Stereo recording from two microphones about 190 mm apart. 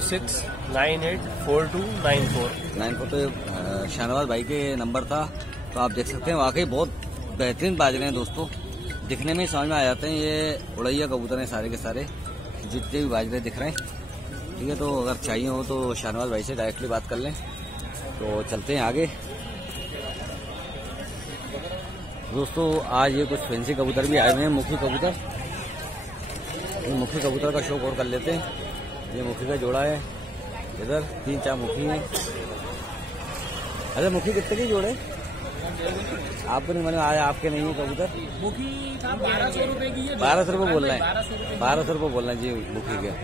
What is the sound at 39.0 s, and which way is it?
A man's voice, 65° right (ahead or behind).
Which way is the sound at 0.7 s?
10° right (ahead or behind).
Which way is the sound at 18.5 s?
5° right (ahead or behind).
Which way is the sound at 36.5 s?
10° right (ahead or behind).